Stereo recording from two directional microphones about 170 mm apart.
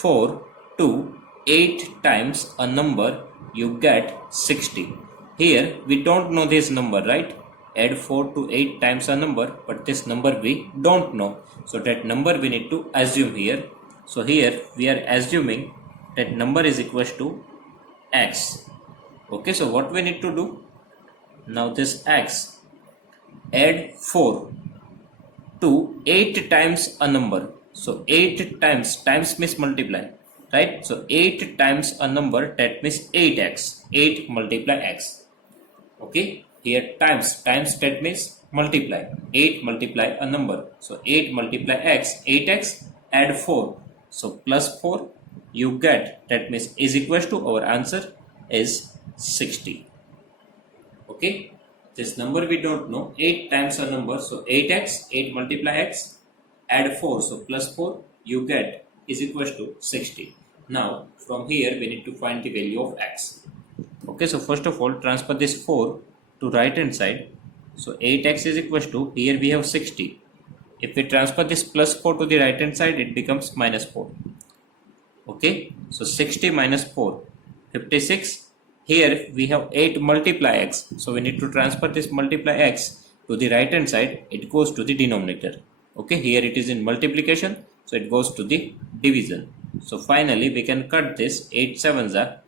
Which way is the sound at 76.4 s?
80° right.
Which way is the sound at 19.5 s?
70° right (ahead or behind).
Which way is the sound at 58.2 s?
65° right (ahead or behind).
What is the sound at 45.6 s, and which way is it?
Speech, 75° right (ahead or behind).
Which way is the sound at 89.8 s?
80° right.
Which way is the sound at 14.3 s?
80° right.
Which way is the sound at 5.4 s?
70° right (ahead or behind).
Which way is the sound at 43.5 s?
75° right (ahead or behind).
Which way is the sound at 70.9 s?
65° right (ahead or behind).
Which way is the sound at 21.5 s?
80° right.